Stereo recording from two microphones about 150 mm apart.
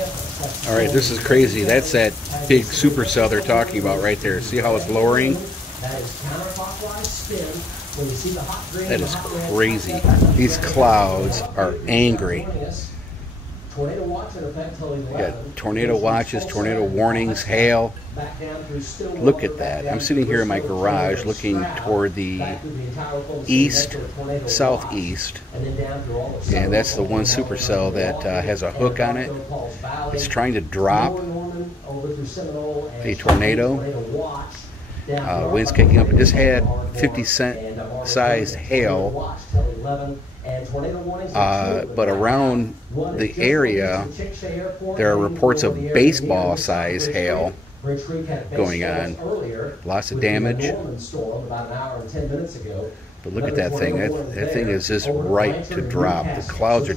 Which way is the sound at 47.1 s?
10° left (ahead or behind).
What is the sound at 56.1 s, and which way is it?
Speech, 10° right (ahead or behind).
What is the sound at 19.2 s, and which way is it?
A man's voice, 10° left (ahead or behind).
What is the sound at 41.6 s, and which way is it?
Speech, 5° right (ahead or behind).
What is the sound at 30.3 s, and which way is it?
Speech, 10° left (ahead or behind).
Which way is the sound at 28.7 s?
10° left (ahead or behind).